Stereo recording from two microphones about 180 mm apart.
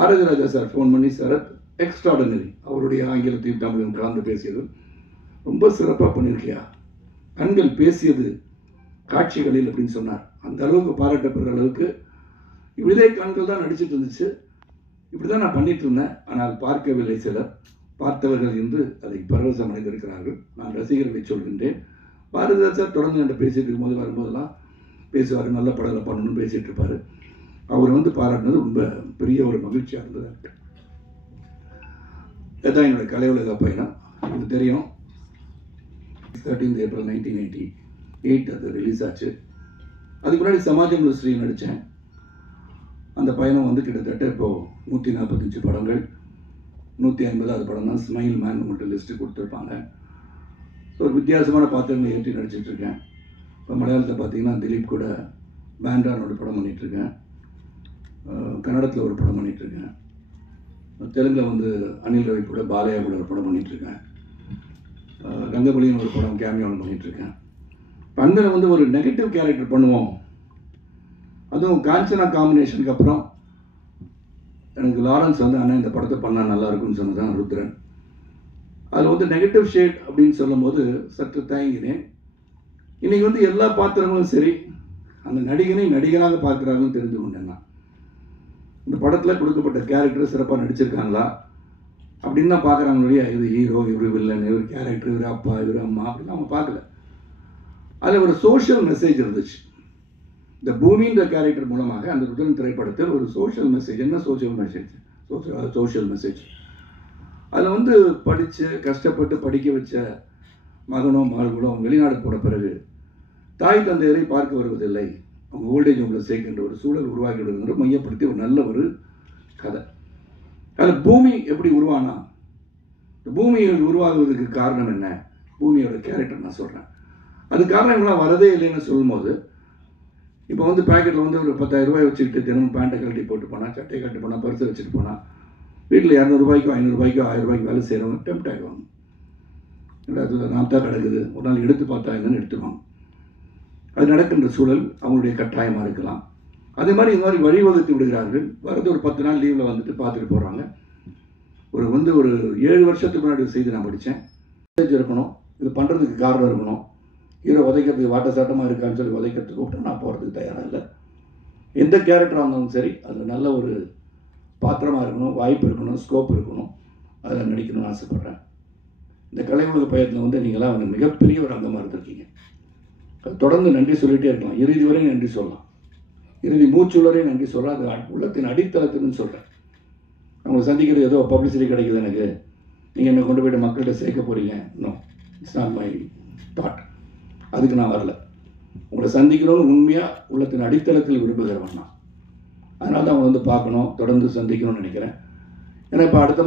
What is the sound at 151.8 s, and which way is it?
A man's voice, 70° right (ahead or behind).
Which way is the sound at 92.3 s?
70° right (ahead or behind).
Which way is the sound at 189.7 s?
65° right (ahead or behind).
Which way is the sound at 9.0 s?
70° right (ahead or behind).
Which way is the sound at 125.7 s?
70° right (ahead or behind).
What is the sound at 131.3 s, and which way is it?
A man's voice, 70° right (ahead or behind).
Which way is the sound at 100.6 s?
70° right (ahead or behind).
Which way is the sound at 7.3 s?
70° right (ahead or behind).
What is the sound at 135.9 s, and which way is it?
A man's voice, 70° right (ahead or behind).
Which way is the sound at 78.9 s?
70° right (ahead or behind).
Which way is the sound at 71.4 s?
70° right (ahead or behind).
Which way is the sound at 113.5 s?
70° right (ahead or behind).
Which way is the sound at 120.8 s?
70° right (ahead or behind).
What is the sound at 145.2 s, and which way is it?
A man's voice, 70° right (ahead or behind).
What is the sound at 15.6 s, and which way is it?
A man's voice, 70° right (ahead or behind).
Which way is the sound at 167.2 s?
65° right (ahead or behind).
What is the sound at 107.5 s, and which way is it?
Speech, 70° right (ahead or behind).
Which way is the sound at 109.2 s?
70° right (ahead or behind).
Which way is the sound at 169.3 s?
70° right (ahead or behind).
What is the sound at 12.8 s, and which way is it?
A man's voice, 70° right (ahead or behind).